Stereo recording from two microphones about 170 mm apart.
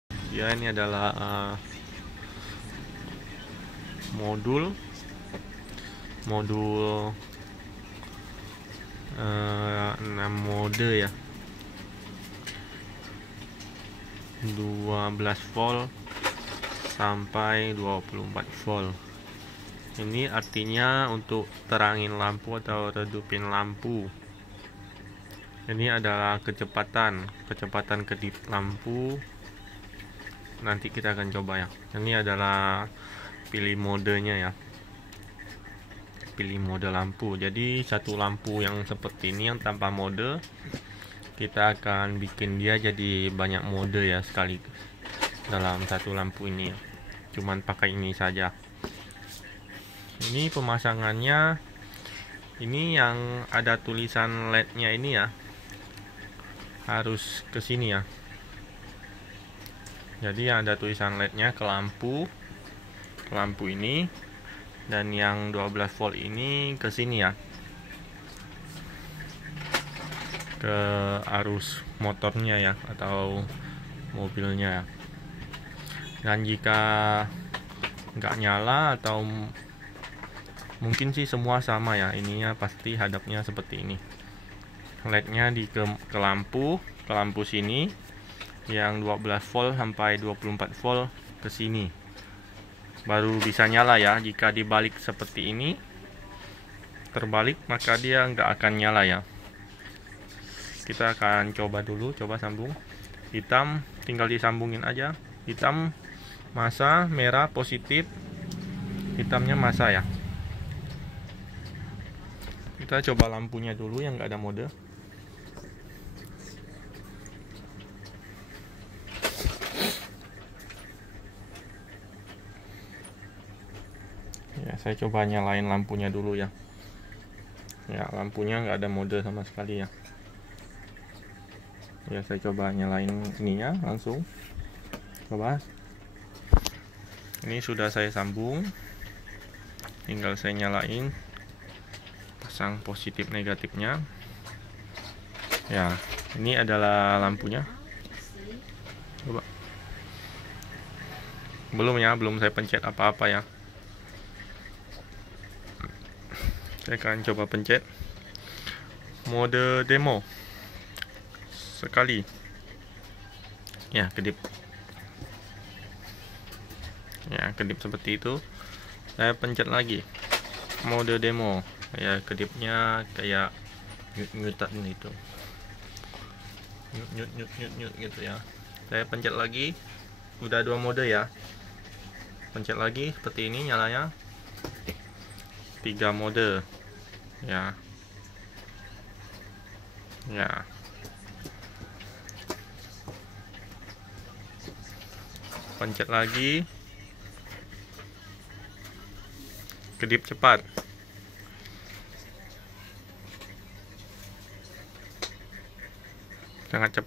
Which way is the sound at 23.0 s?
15° right (ahead or behind).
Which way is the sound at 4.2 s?
5° right (ahead or behind).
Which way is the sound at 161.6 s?
Centre (ahead or behind).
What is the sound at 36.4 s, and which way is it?
Speech, 20° right (ahead or behind).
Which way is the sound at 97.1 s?
15° right (ahead or behind).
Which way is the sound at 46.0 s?
20° right (ahead or behind).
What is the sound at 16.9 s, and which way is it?
Speech, 15° right (ahead or behind).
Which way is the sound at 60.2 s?
25° right (ahead or behind).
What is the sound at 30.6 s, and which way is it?
Speech, 20° right (ahead or behind).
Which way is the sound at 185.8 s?
5° left (ahead or behind).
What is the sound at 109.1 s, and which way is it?
Speech, 20° right (ahead or behind).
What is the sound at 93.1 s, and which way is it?
Speech, 15° right (ahead or behind).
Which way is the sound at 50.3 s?
25° right (ahead or behind).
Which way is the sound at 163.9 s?
5° left (ahead or behind).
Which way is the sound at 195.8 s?
5° left (ahead or behind).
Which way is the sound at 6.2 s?
15° right (ahead or behind).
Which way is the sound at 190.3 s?
Centre (ahead or behind).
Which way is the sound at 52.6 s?
20° right (ahead or behind).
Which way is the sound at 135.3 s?
10° left (ahead or behind).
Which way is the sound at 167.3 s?
5° left (ahead or behind).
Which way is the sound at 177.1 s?
5° left (ahead or behind).